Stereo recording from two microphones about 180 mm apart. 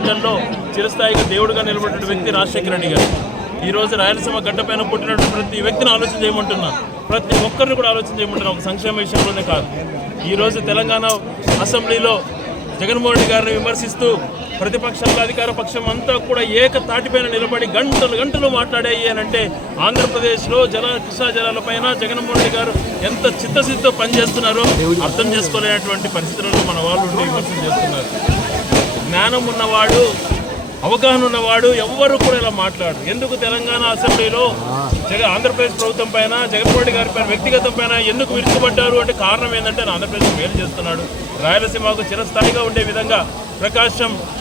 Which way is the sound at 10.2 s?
50° right (ahead or behind).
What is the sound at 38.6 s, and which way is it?
Speech, 5° left (ahead or behind).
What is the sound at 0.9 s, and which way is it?
Speech, 10° left (ahead or behind).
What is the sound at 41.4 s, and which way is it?
Speech, 5° left (ahead or behind).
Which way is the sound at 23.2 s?
Centre (ahead or behind).